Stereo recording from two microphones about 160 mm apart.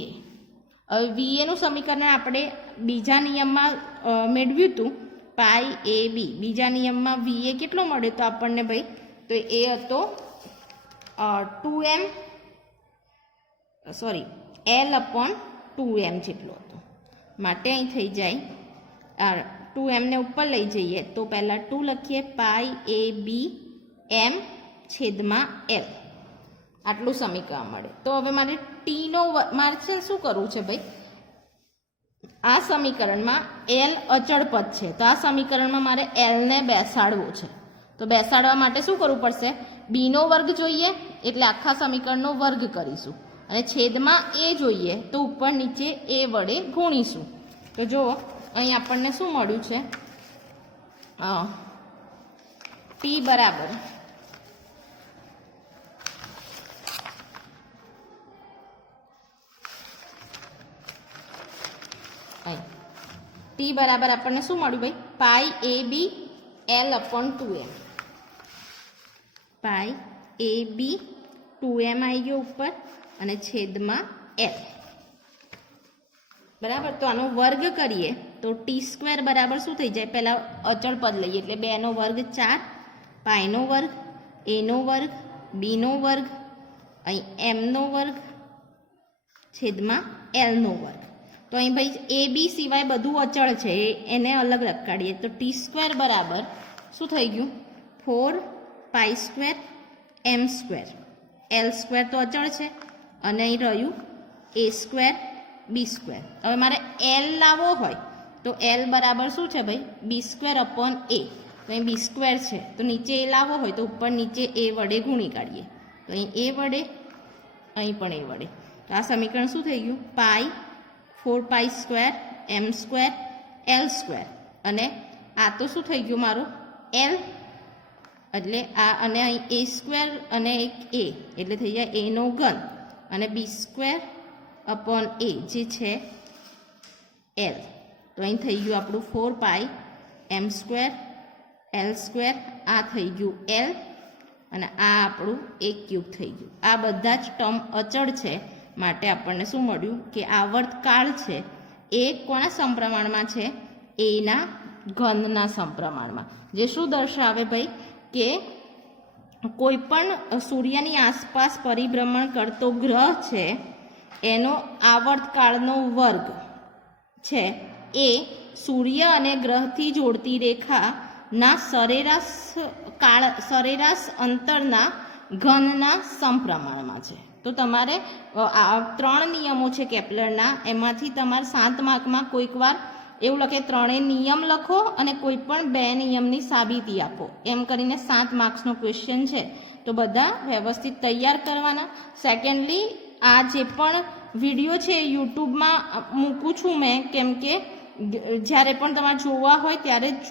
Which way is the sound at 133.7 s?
50° left (ahead or behind).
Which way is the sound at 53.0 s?
40° left (ahead or behind).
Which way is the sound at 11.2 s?
40° left (ahead or behind).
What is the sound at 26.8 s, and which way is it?
A woman's voice, 30° left (ahead or behind).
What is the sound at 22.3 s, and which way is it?
A woman's voice, 40° left (ahead or behind).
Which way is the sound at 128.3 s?
50° left (ahead or behind).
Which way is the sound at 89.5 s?
50° left (ahead or behind).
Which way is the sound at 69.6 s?
45° left (ahead or behind).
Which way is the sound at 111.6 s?
45° left (ahead or behind).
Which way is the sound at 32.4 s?
35° left (ahead or behind).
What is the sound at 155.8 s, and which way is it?
A woman's voice, 35° left (ahead or behind).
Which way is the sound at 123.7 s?
50° left (ahead or behind).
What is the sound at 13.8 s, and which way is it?
A woman's voice, 40° left (ahead or behind).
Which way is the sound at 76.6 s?
40° left (ahead or behind).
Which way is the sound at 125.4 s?
50° left (ahead or behind).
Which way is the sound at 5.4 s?
45° left (ahead or behind).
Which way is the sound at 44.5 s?
35° left (ahead or behind).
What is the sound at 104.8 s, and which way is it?
A woman's voice, 55° left (ahead or behind).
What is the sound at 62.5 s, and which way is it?
A woman's voice, 35° left (ahead or behind).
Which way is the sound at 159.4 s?
40° left (ahead or behind).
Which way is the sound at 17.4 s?
45° left (ahead or behind).